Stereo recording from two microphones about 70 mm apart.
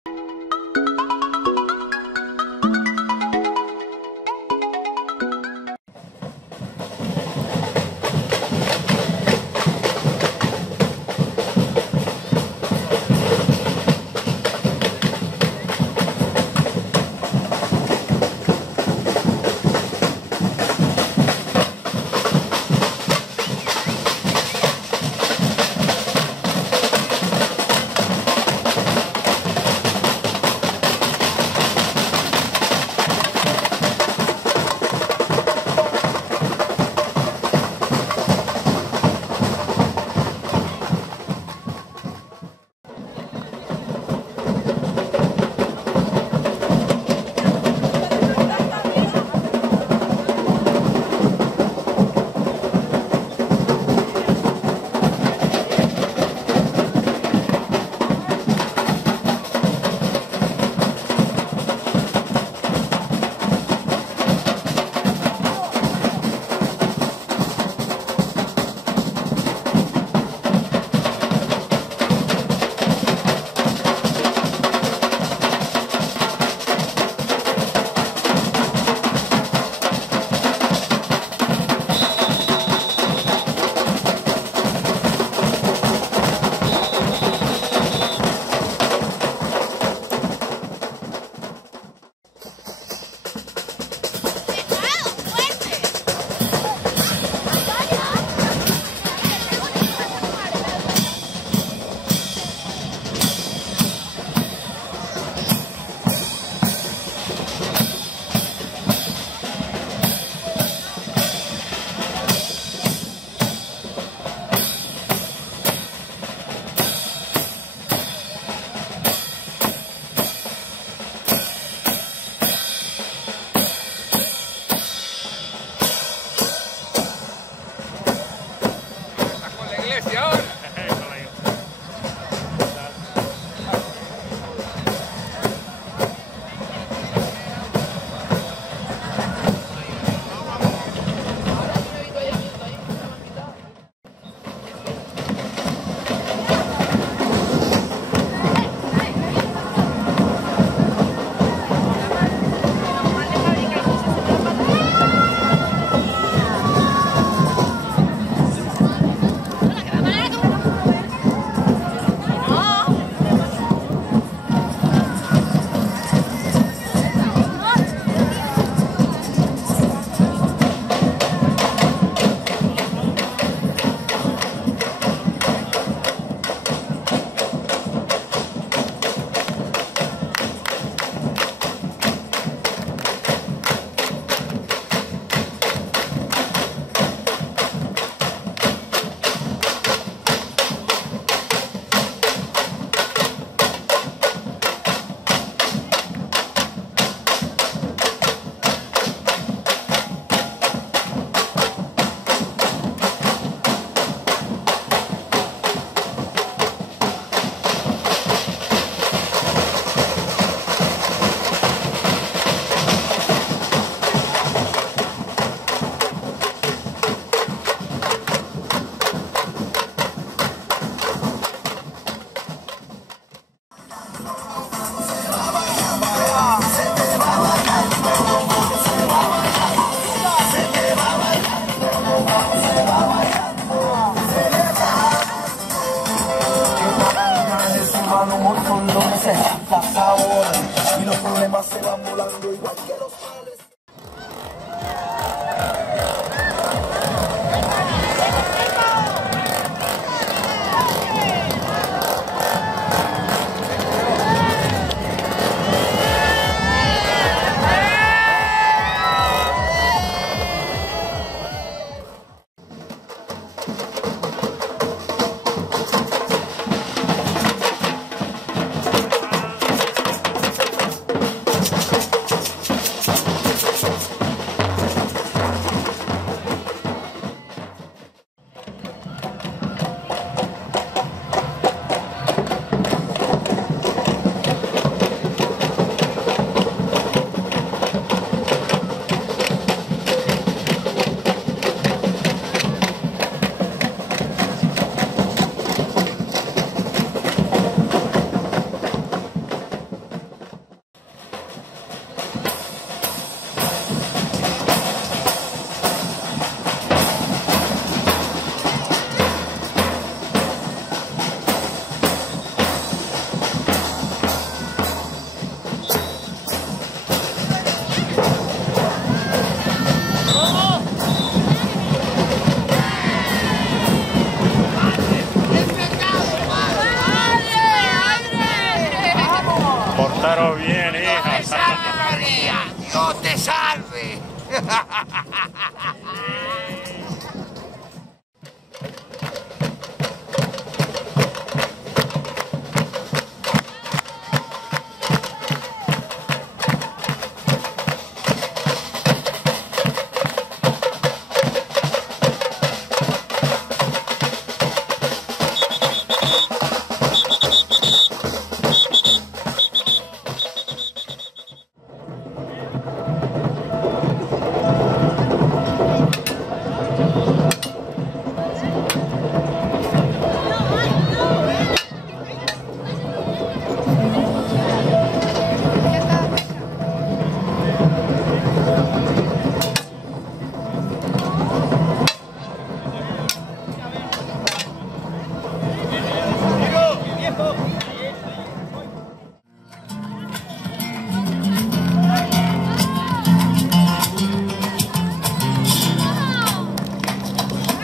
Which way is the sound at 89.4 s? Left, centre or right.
Left.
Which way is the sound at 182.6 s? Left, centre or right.
Left.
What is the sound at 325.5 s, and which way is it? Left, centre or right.
Run, centre.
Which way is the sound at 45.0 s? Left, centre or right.
Centre.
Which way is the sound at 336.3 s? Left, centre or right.
Left.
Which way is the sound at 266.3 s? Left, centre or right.
Right.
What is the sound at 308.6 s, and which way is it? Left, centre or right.
Music, left.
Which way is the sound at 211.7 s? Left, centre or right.
Right.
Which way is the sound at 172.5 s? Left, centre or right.
Centre.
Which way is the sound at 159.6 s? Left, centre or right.
Centre.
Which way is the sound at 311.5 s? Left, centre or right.
Centre.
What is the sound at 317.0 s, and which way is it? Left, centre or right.
Music, left.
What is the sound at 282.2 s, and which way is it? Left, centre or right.
Sewing machine, left.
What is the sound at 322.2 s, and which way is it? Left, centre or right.
Music, centre.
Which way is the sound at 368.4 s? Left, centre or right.
Centre.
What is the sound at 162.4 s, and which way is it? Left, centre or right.
Music, left.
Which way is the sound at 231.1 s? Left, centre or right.
Centre.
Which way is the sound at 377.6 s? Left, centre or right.
Right.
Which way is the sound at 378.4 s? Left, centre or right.
Right.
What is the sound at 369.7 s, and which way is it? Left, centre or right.
Music, left.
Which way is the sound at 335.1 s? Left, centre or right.
Left.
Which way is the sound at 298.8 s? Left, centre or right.
Centre.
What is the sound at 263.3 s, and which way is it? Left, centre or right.
Music, right.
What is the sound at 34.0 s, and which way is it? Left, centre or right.
Music, left.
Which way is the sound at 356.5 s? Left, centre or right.
Right.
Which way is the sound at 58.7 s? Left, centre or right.
Left.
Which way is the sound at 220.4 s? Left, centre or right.
Right.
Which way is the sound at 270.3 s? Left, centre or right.
Left.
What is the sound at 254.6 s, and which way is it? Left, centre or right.
Run, centre.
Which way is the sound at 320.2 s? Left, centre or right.
Centre.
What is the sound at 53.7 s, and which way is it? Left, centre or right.
Music, right.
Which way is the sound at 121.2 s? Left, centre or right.
Right.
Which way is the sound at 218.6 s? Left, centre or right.
Right.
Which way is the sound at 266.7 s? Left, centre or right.
Centre.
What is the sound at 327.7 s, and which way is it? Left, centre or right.
Vehicle, centre.